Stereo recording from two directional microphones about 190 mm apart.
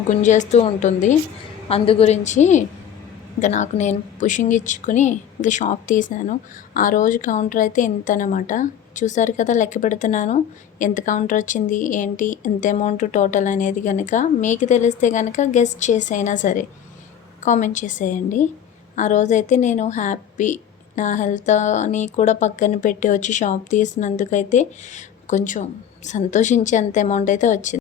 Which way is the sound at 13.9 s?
40° left (ahead or behind).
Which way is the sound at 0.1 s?
40° left (ahead or behind).